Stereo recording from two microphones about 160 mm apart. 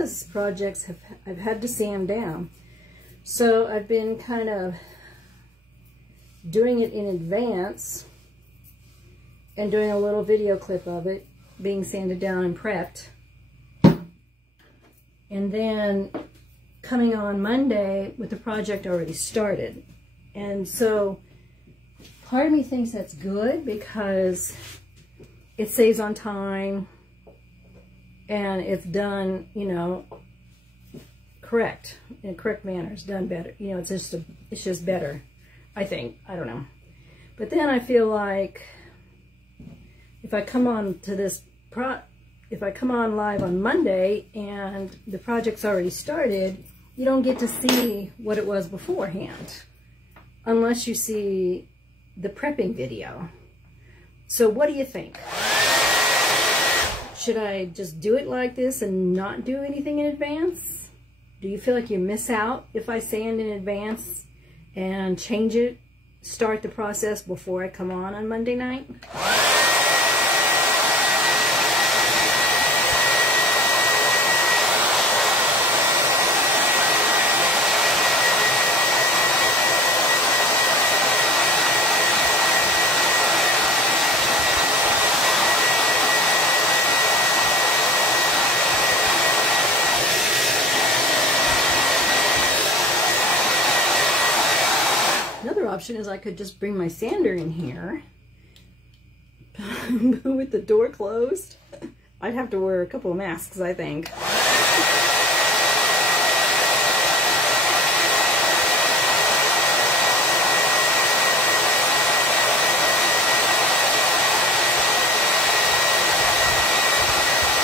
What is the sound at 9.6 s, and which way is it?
A woman's voice, 20° right (ahead or behind).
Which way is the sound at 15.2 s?
10° right (ahead or behind).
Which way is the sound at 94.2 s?
Centre (ahead or behind).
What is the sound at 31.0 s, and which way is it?
Speech, 10° left (ahead or behind).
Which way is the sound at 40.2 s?
10° left (ahead or behind).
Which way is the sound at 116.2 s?
5° left (ahead or behind).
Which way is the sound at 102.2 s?
Centre (ahead or behind).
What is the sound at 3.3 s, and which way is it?
A woman's voice, 20° right (ahead or behind).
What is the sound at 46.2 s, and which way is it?
Speech, 20° left (ahead or behind).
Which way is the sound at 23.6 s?
10° left (ahead or behind).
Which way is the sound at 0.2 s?
20° right (ahead or behind).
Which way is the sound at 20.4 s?
10° right (ahead or behind).